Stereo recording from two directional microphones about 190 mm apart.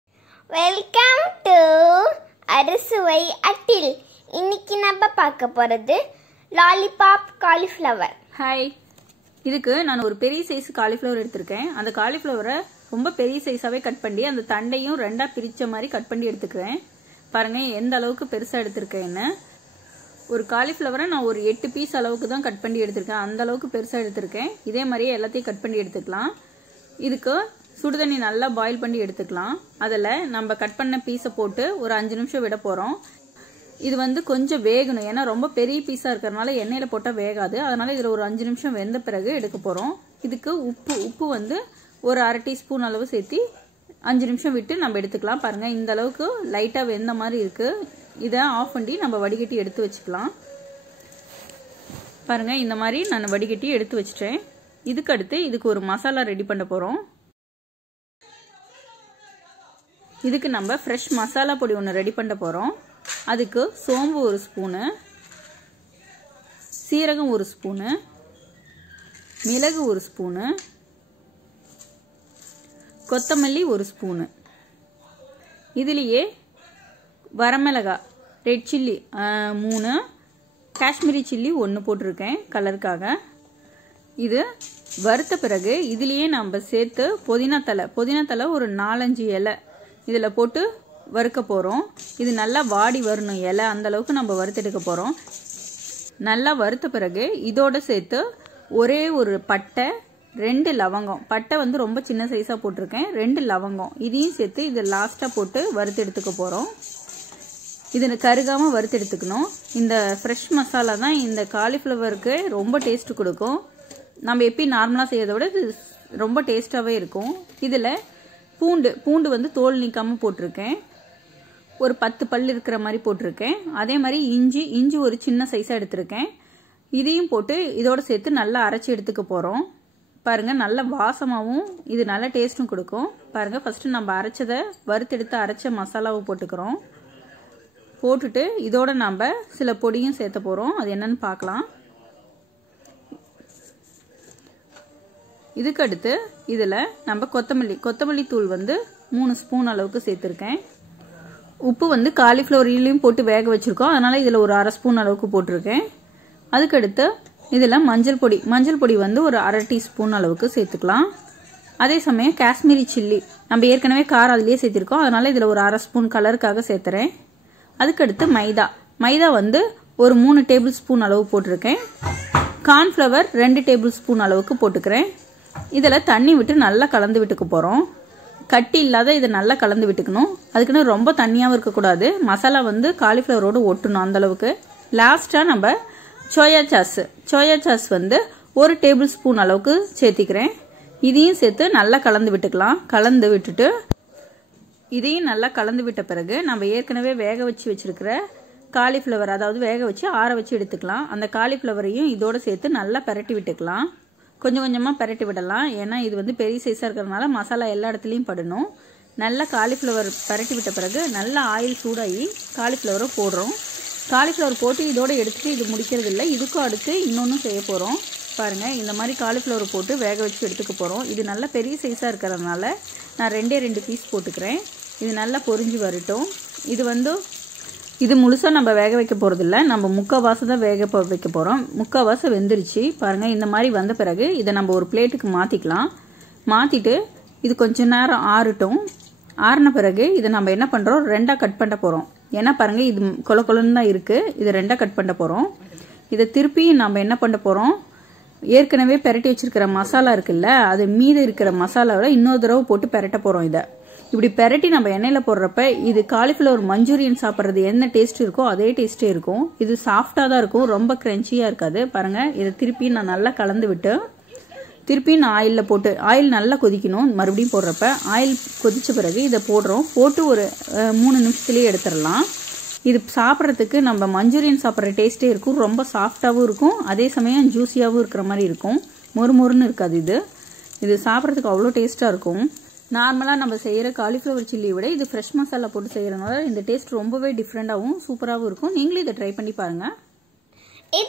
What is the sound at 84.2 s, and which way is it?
A woman's voice, 15° right (ahead or behind).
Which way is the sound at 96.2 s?
15° right (ahead or behind).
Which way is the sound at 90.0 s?
15° right (ahead or behind).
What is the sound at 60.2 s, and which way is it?
A woman's voice, 15° right (ahead or behind).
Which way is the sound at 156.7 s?
15° right (ahead or behind).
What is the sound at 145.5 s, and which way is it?
A woman's voice, 15° right (ahead or behind).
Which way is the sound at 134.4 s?
10° right (ahead or behind).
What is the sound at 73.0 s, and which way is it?
A woman's voice, 10° right (ahead or behind).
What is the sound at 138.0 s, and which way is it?
A woman's voice, 15° right (ahead or behind).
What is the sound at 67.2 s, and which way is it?
A woman's voice, 15° right (ahead or behind).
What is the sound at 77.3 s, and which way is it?
A woman's voice, 10° right (ahead or behind).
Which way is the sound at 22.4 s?
15° right (ahead or behind).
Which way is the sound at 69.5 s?
15° right (ahead or behind).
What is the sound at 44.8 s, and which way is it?
A woman's voice, 15° right (ahead or behind).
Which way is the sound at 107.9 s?
15° right (ahead or behind).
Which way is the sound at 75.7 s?
15° right (ahead or behind).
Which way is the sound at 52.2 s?
10° right (ahead or behind).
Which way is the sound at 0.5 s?
5° right (ahead or behind).